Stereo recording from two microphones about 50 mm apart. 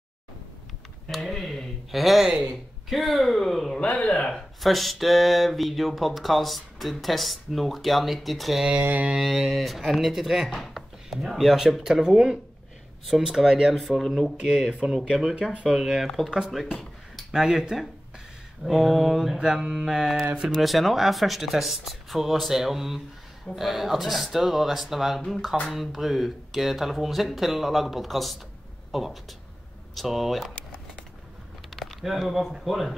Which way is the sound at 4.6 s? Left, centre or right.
Centre.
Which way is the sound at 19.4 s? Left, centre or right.
Centre.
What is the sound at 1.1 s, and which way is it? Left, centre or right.
Speech, centre.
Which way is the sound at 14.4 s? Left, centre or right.
Centre.